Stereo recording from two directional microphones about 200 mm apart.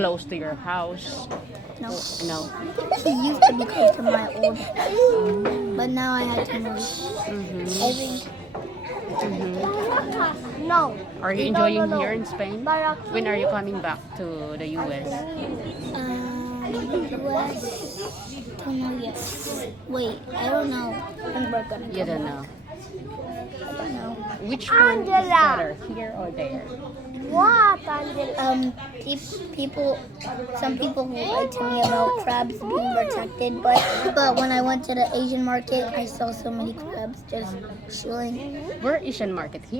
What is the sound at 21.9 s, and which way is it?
Speech, centre (ahead or behind).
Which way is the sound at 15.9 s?
30° right (ahead or behind).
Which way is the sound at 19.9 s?
25° right (ahead or behind).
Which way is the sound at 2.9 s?
15° right (ahead or behind).